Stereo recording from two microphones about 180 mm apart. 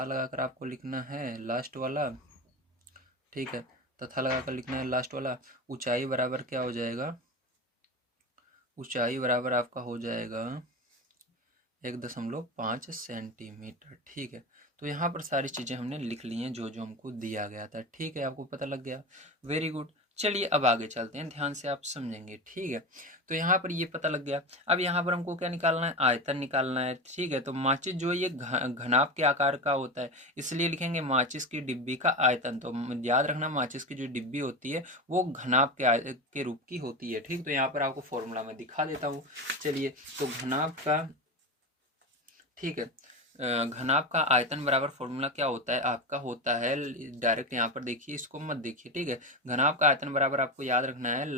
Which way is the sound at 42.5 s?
50° right (ahead or behind).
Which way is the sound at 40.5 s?
45° right (ahead or behind).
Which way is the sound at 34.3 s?
45° right (ahead or behind).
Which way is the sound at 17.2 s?
45° right (ahead or behind).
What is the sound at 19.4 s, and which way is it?
Speech, 35° right (ahead or behind).